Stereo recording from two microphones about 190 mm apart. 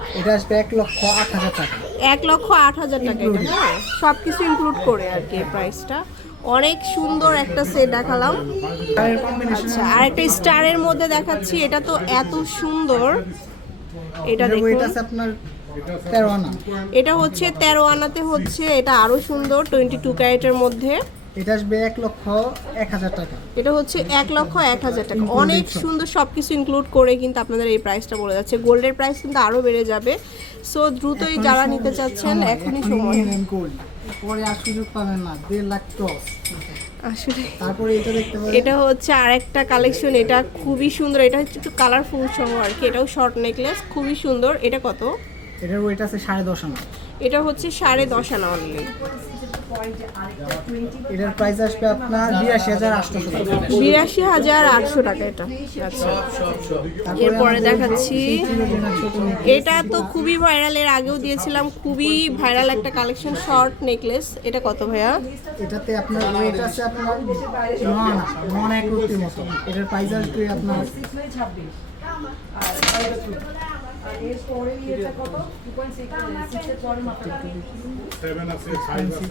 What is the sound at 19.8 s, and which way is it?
A woman's voice, 35° left (ahead or behind).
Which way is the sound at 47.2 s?
30° left (ahead or behind).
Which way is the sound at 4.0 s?
15° left (ahead or behind).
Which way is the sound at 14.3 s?
35° left (ahead or behind).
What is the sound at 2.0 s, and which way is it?
A woman's voice, 30° left (ahead or behind).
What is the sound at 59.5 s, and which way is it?
Speech, 35° left (ahead or behind).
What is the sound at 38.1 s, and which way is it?
A woman's voice, 35° left (ahead or behind).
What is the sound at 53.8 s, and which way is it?
A woman's voice, 30° left (ahead or behind).